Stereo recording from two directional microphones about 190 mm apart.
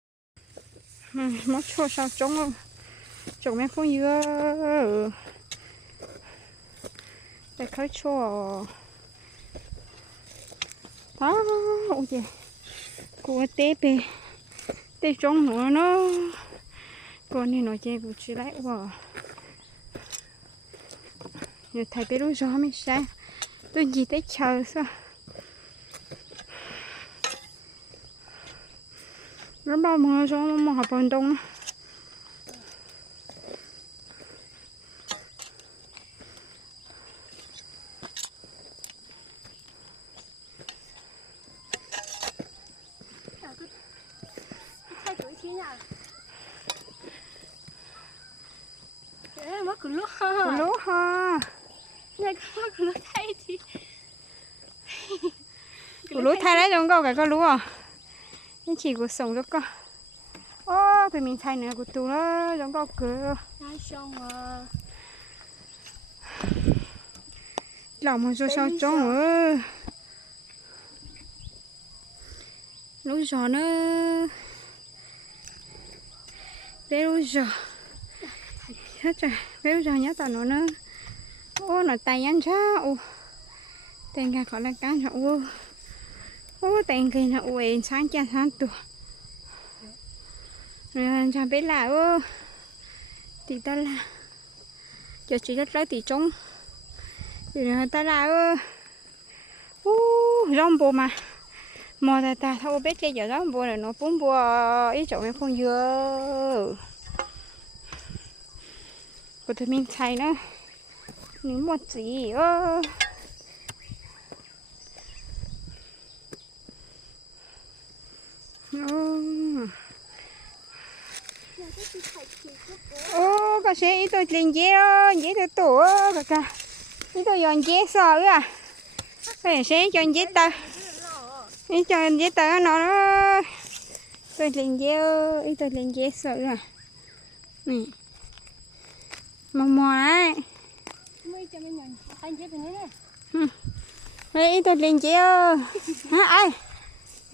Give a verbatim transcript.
Mất cho sao trống không chồng em không dưa để khởi cho đó ôi trời cô té bê té trống nữa nó con này nó chơi vụ chỉ lại vào giờ thầy bé đuôi gió mới sáng tôi gì tới chờ sao nó bao mưa gió mà học vận động mất cửa lúa ha cửa lúa ha này có cửa lúa thay thì cửa lúa thay đấy đúng không cái con lúa à nhưng chỉ của sống được con ô tụi mình thay nữa của tụi nó giống con cửa thay xong à lòng mà cho sao chó nữa lúc gió nó để lúc gió hết rồi béo giờ nhớ tao nó nó ô nó tay anh sao tên cái gọi là cá sao ô ô tên cái nó uể sáng cha sáng tuổi rồi anh cha bé là ô thì ta là giờ chỉ rất lấy thì trống thì người ta là ô ô rong bò mà mò ta ta thôi bé chơi giờ rong bò này nó bốn bò ý chỗ em không dưa của tụi mình xài nữa những một gì ơ ô cái xe ít tôi lên dễ đó dễ tôi tổ cả cả ít tôi dọn dễ sợ à cái xe cho dễ tơ ít cho dễ tơ nó nó tôi lên dễ ít tôi lên dễ sợ à này mò mò ấy mấy tôi lên chế ơi hả ai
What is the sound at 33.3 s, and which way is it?
Insect, 60° right (ahead or behind).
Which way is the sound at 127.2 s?
20° right (ahead or behind).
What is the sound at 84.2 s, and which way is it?
Speech, 25° right (ahead or behind).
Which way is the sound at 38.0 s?
30° right (ahead or behind).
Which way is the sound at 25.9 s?
60° right (ahead or behind).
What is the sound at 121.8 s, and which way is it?
Snake, 60° right (ahead or behind).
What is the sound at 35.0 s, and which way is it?
Cricket, 30° right (ahead or behind).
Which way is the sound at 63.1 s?
10° right (ahead or behind).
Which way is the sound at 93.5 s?
20° right (ahead or behind).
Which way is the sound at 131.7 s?
Centre (ahead or behind).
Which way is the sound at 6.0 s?
60° right (ahead or behind).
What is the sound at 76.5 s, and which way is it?
Cricket, 30° right (ahead or behind).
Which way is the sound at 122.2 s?
60° right (ahead or behind).